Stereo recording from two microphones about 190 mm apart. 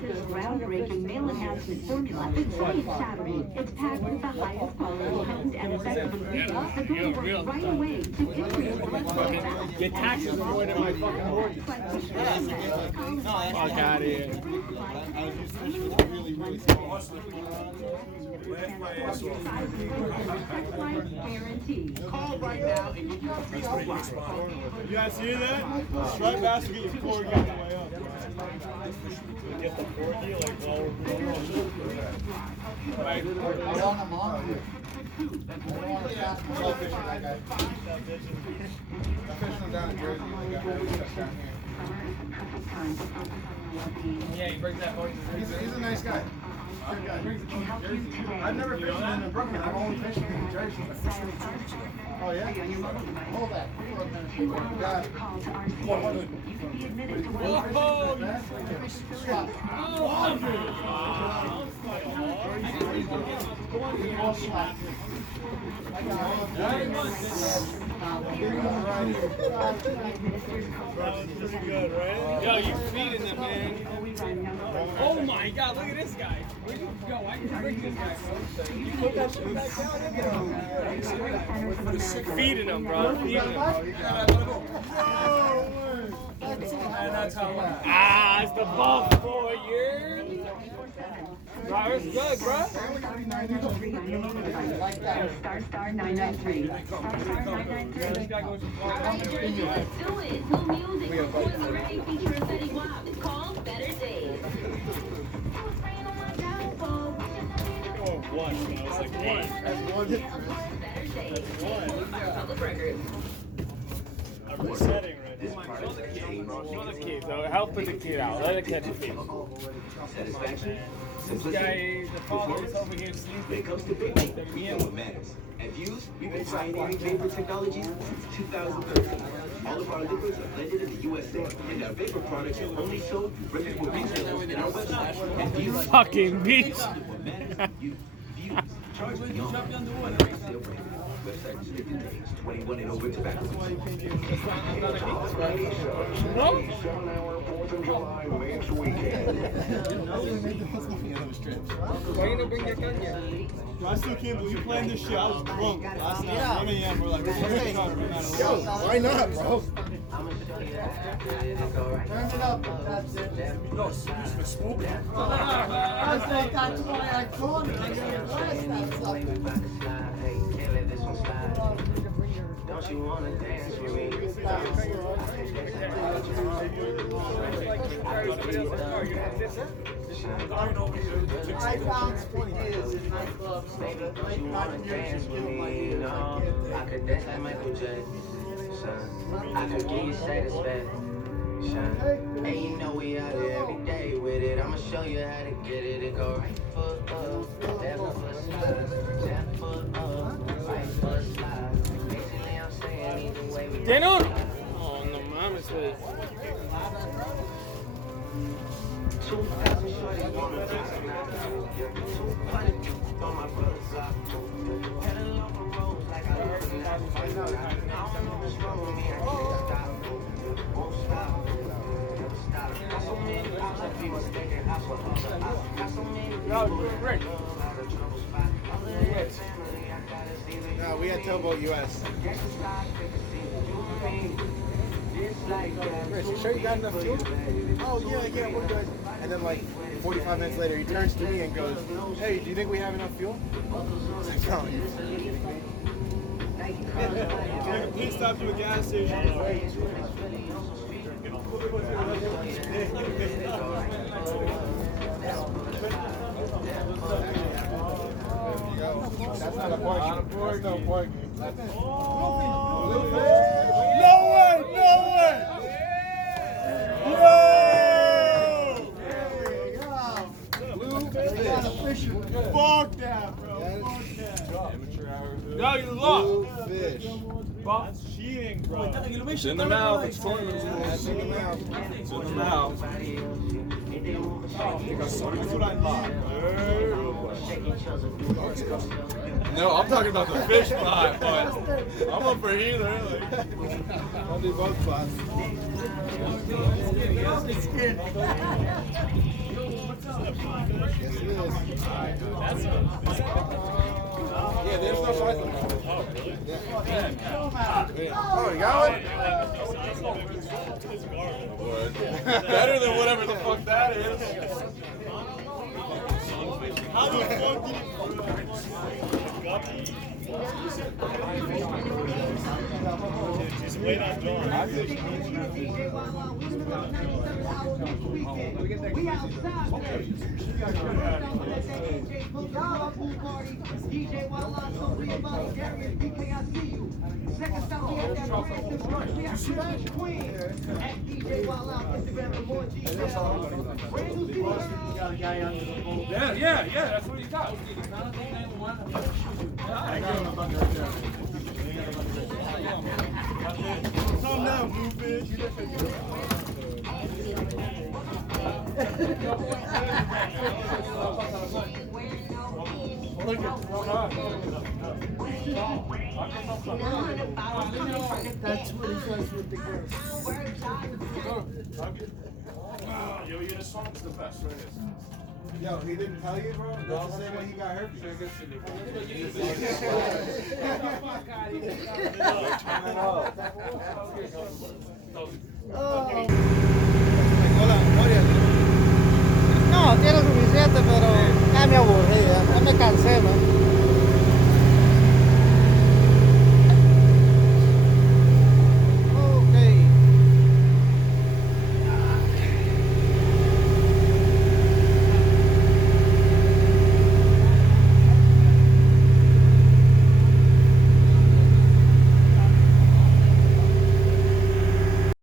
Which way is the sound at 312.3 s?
10° right (ahead or behind).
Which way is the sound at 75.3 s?
60° right (ahead or behind).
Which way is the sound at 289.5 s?
25° right (ahead or behind).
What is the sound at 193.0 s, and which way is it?
Speech, 10° left (ahead or behind).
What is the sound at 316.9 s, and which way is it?
Chatter, 45° right (ahead or behind).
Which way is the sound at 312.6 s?
30° right (ahead or behind).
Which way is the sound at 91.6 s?
20° right (ahead or behind).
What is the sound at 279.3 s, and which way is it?
A man's voice, 25° right (ahead or behind).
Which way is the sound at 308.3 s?
10° right (ahead or behind).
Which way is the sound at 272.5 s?
40° right (ahead or behind).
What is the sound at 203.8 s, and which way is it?
Speech, 20° right (ahead or behind).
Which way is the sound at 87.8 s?
55° right (ahead or behind).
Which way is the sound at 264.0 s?
40° right (ahead or behind).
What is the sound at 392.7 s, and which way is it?
Vehicle, 15° left (ahead or behind).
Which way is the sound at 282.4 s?
25° right (ahead or behind).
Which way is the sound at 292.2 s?
25° right (ahead or behind).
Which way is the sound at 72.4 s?
35° right (ahead or behind).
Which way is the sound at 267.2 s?
40° right (ahead or behind).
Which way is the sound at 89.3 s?
30° right (ahead or behind).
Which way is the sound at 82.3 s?
50° right (ahead or behind).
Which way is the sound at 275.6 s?
Centre (ahead or behind).